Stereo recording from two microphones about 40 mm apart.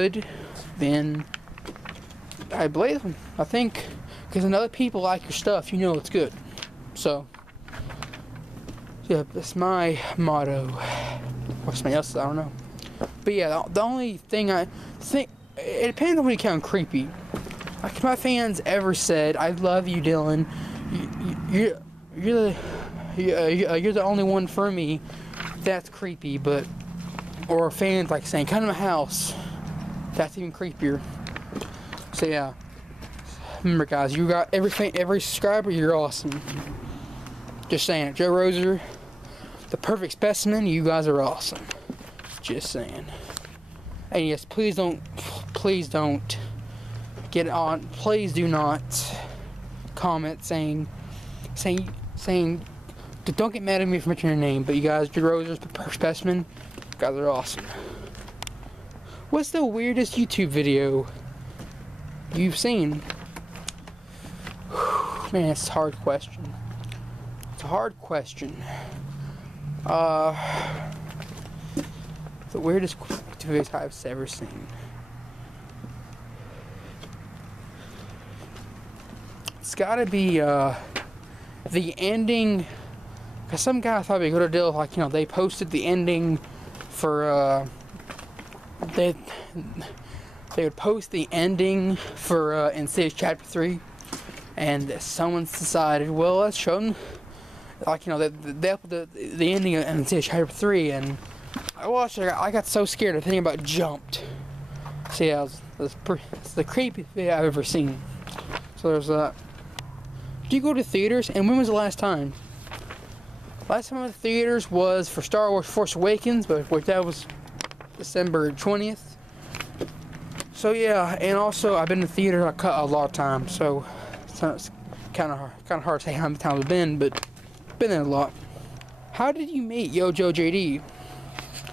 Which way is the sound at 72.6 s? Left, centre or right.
Centre.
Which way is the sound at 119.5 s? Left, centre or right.
Right.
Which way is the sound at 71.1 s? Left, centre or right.
Right.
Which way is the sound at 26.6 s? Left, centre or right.
Right.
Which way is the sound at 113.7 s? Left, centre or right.
Centre.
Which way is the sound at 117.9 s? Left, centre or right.
Centre.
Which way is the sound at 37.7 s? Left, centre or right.
Centre.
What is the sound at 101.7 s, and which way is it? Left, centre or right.
Speech, centre.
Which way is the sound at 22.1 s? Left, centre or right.
Centre.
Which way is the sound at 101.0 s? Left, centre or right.
Centre.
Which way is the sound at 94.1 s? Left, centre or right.
Centre.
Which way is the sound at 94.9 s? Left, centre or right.
Centre.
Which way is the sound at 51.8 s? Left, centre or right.
Centre.